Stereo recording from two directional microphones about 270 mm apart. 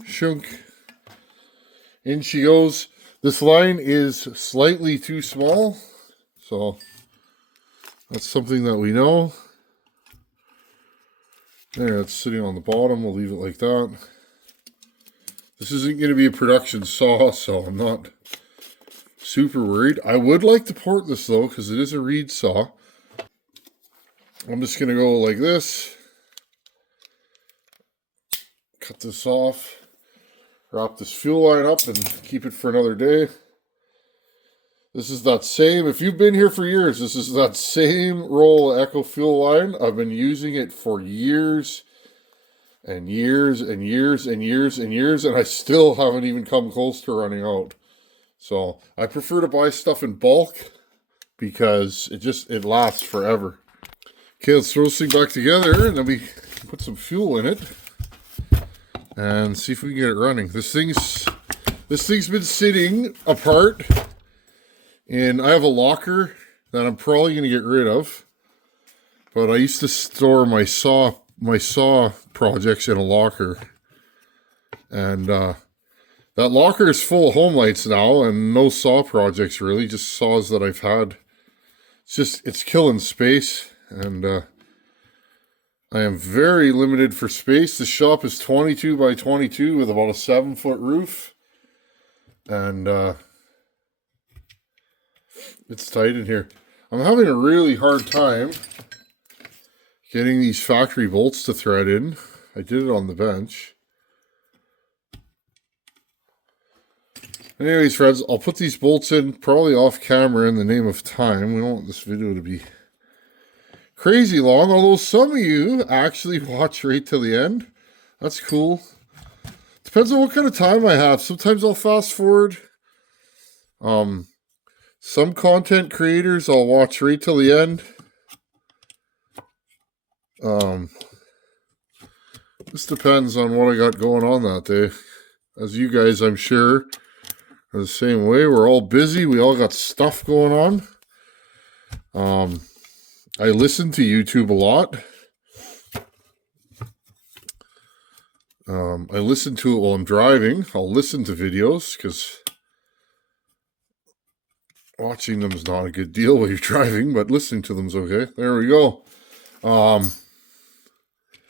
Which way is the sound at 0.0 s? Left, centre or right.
Right.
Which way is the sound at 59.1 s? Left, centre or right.
Right.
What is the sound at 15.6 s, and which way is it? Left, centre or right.
Speech, right.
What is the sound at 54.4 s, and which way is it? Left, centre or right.
Speech, right.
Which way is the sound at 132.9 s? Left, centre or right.
Right.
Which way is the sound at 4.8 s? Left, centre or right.
Right.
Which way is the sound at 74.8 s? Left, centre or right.
Right.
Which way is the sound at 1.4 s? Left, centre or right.
Right.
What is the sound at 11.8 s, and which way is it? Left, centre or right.
Speech, right.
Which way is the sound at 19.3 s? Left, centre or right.
Right.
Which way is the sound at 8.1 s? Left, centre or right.
Right.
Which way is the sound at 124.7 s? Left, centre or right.
Right.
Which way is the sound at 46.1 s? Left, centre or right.
Right.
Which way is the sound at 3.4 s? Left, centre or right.
Centre.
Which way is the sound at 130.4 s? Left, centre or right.
Right.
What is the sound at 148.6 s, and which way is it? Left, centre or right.
Speech, right.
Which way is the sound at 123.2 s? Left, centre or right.
Right.